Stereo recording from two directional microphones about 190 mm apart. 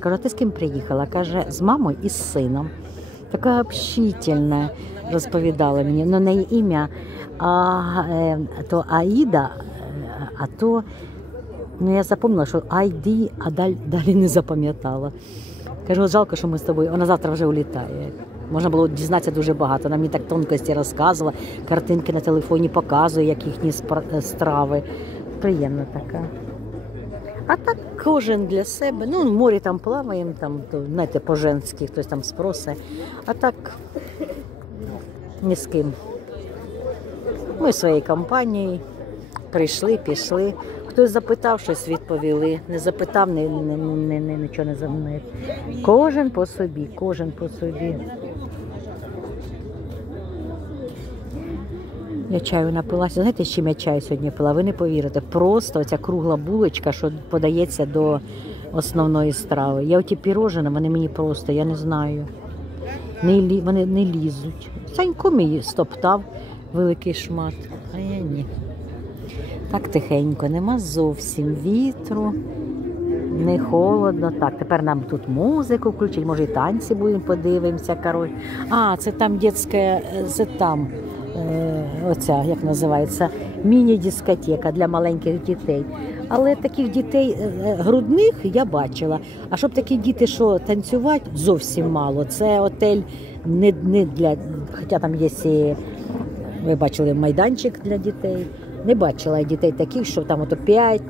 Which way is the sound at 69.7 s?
30° right (ahead or behind).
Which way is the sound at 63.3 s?
20° right (ahead or behind).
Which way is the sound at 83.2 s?
10° right (ahead or behind).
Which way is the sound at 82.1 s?
25° right (ahead or behind).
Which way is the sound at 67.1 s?
45° right (ahead or behind).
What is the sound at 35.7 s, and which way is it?
Speech, 25° right (ahead or behind).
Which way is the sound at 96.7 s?
25° right (ahead or behind).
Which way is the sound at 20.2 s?
30° right (ahead or behind).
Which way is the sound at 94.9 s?
15° right (ahead or behind).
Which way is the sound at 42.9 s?
25° right (ahead or behind).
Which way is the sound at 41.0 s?
15° right (ahead or behind).